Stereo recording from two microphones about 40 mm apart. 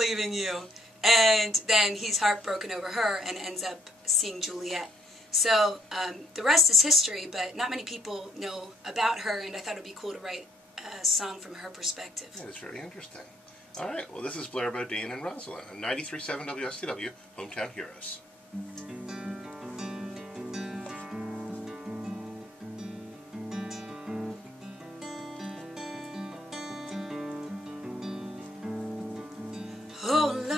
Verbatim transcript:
leaving you. And then he's heartbroken over her and ends up seeing Juliet. So um, the rest is history, but not many people know about her, and I thought it would be cool to write a song from her perspective. Yeah, it's very interesting. All right, well, this is Blair Bodine and Rosalind on ninety-three point seven W S T W, Hometown Heroes. Oh,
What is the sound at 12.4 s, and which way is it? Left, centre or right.
Speech, left.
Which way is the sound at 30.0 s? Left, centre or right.
Centre.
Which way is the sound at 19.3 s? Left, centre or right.
Centre.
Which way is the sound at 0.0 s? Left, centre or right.
Centre.